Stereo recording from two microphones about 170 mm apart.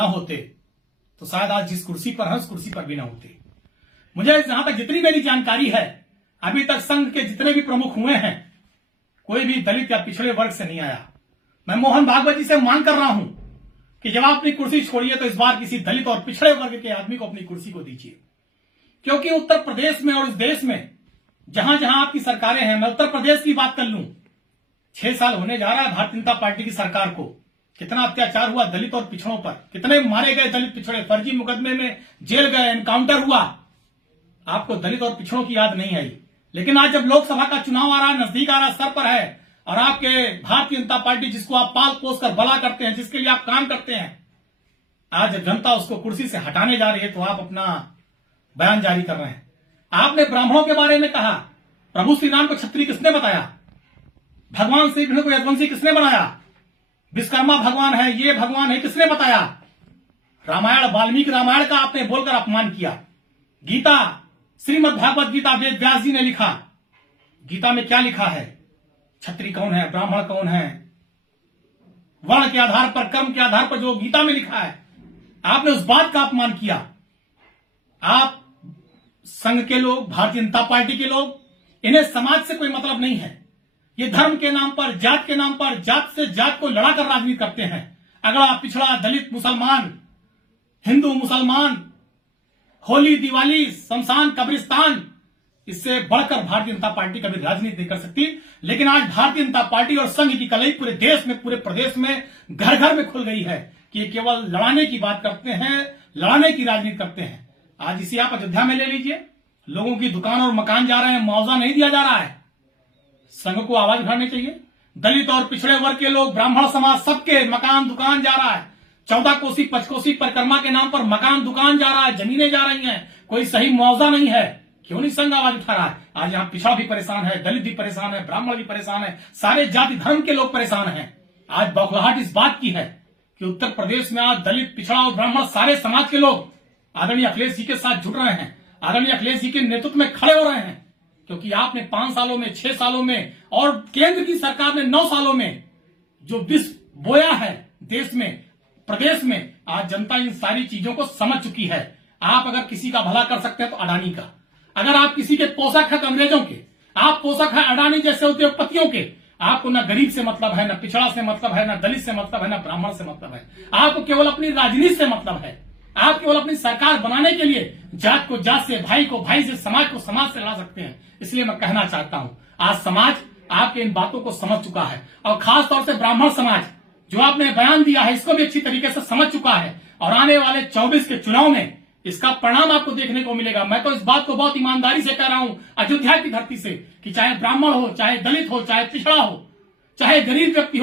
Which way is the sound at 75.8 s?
45° left (ahead or behind).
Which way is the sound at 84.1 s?
40° left (ahead or behind).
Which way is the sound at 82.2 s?
40° left (ahead or behind).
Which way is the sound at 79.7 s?
40° left (ahead or behind).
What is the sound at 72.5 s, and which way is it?
Speech, 40° left (ahead or behind).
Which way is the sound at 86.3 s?
40° left (ahead or behind).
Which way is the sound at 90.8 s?
40° left (ahead or behind).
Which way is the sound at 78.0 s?
45° left (ahead or behind).